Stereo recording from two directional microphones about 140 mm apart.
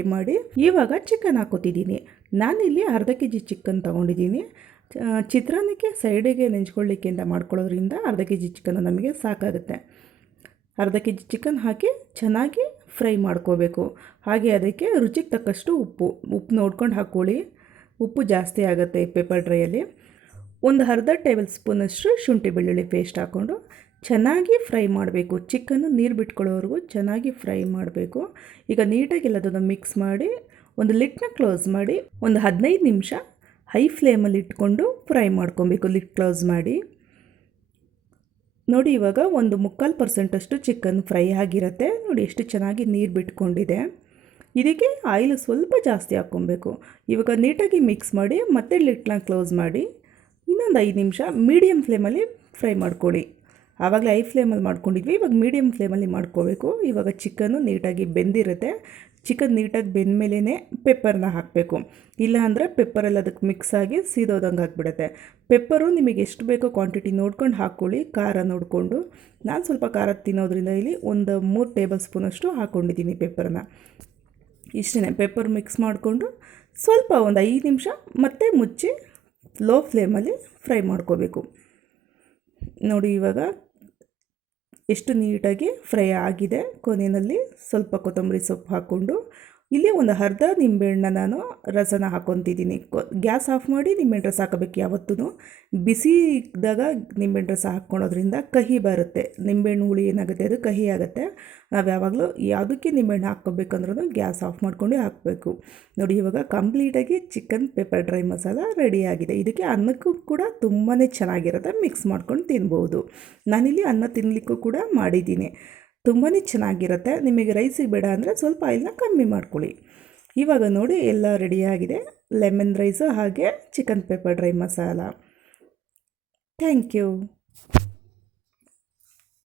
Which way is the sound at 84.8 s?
15° right (ahead or behind).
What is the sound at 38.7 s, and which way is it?
Speech, 10° right (ahead or behind).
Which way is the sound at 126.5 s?
15° right (ahead or behind).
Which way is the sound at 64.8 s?
15° right (ahead or behind).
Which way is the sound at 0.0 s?
15° right (ahead or behind).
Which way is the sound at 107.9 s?
15° right (ahead or behind).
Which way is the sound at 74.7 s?
15° right (ahead or behind).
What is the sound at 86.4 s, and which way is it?
A woman's voice, 15° right (ahead or behind).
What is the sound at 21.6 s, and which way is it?
Speech, 10° right (ahead or behind).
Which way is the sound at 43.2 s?
10° right (ahead or behind).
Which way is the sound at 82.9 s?
15° right (ahead or behind).